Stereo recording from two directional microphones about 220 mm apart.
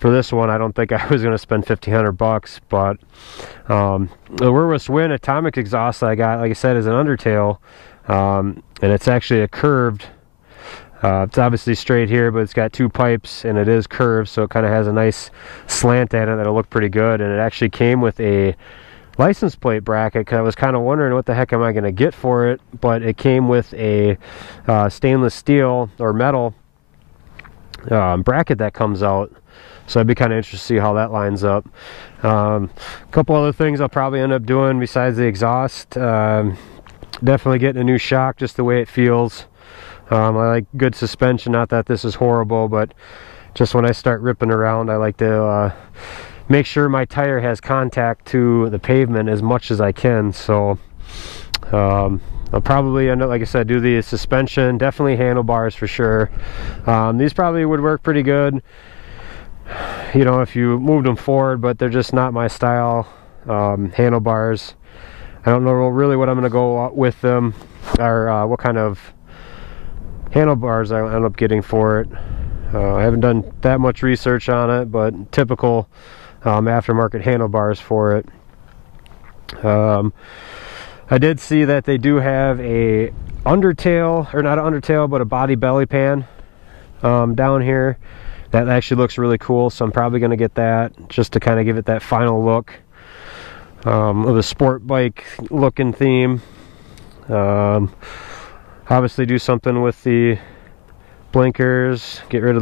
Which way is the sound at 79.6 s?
20° left (ahead or behind).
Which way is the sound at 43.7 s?
15° left (ahead or behind).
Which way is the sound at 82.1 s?
15° left (ahead or behind).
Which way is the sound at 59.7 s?
15° left (ahead or behind).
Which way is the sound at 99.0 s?
10° left (ahead or behind).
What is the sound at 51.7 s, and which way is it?
Speech, 20° left (ahead or behind).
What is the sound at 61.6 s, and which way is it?
Speech, 15° left (ahead or behind).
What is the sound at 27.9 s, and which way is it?
Speech, 15° left (ahead or behind).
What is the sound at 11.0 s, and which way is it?
Speech, 20° left (ahead or behind).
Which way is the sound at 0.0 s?
10° left (ahead or behind).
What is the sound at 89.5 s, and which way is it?
Speech, 25° left (ahead or behind).